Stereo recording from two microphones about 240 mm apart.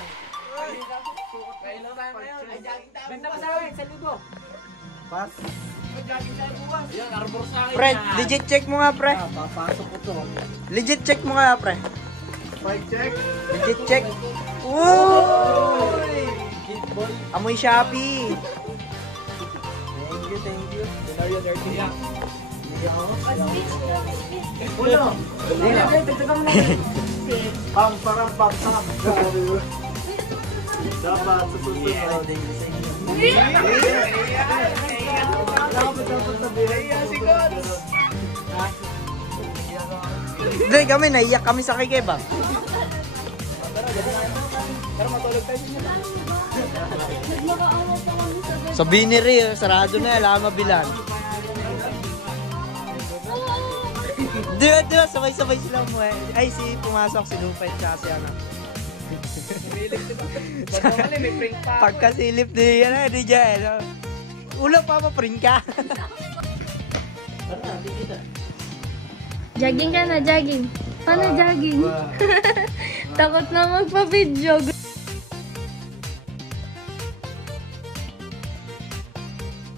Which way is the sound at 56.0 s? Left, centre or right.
Left.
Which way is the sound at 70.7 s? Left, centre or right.
Centre.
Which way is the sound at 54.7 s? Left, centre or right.
Left.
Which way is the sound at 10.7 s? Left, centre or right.
Centre.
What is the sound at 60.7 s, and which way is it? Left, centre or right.
Speech, left.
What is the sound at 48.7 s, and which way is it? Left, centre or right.
Speech, left.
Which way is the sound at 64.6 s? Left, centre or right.
Left.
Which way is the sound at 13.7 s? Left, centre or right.
Centre.